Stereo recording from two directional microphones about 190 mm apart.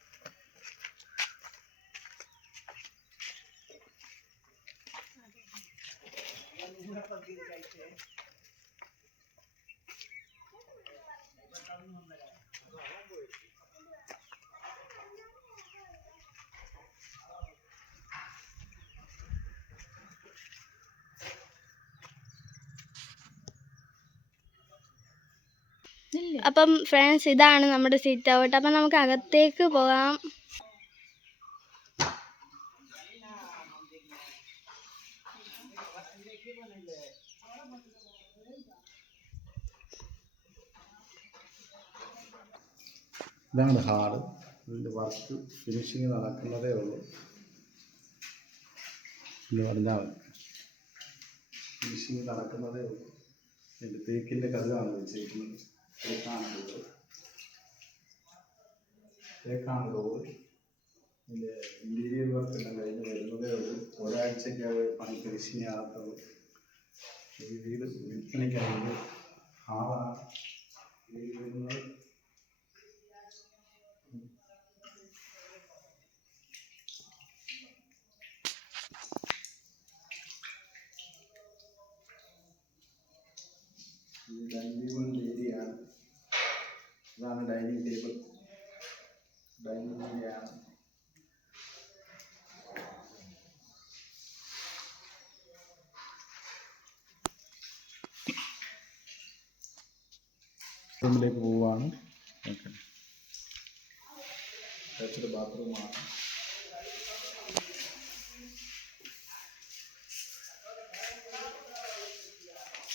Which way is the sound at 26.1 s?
25° left (ahead or behind).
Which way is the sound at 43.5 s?
60° right (ahead or behind).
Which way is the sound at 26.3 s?
Centre (ahead or behind).